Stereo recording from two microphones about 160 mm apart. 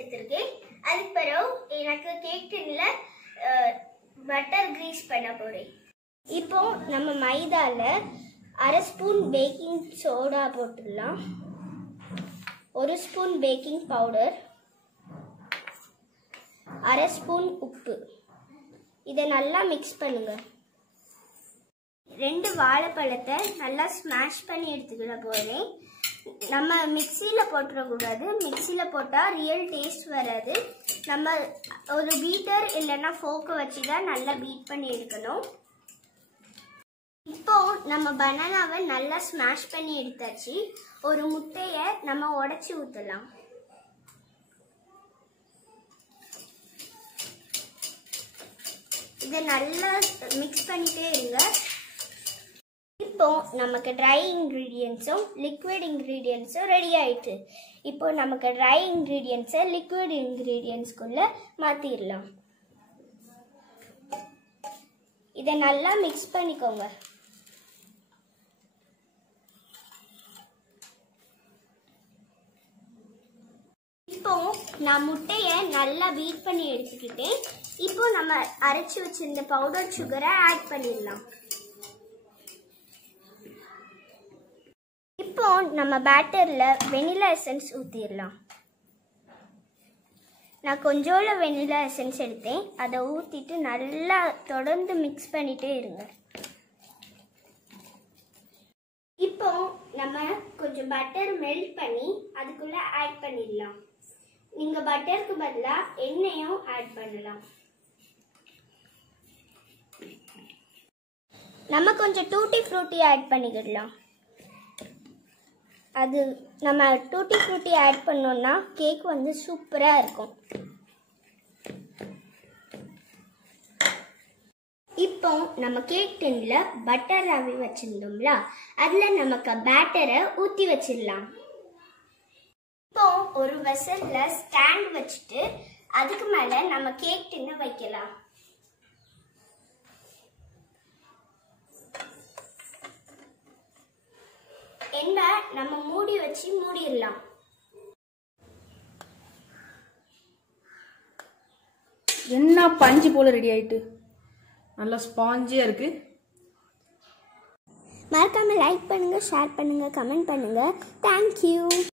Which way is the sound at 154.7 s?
35° right (ahead or behind).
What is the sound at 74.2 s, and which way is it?
A child's voice, 25° left (ahead or behind).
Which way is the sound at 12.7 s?
35° right (ahead or behind).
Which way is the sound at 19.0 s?
30° right (ahead or behind).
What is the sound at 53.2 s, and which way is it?
A woman's voice, 40° right (ahead or behind).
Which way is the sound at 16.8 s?
30° right (ahead or behind).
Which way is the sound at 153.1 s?
10° left (ahead or behind).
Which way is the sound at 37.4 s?
20° left (ahead or behind).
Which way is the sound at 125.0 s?
55° right (ahead or behind).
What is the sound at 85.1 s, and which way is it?
A child's voice, 15° right (ahead or behind).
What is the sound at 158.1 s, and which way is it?
A woman's voice, 30° right (ahead or behind).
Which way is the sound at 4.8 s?
15° right (ahead or behind).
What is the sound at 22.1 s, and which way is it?
A woman's voice, 15° left (ahead or behind).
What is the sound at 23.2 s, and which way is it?
A woman's voice, 15° left (ahead or behind).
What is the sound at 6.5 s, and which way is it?
A woman's voice, 40° right (ahead or behind).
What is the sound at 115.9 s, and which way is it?
A child's voice, 25° right (ahead or behind).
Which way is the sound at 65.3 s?
35° right (ahead or behind).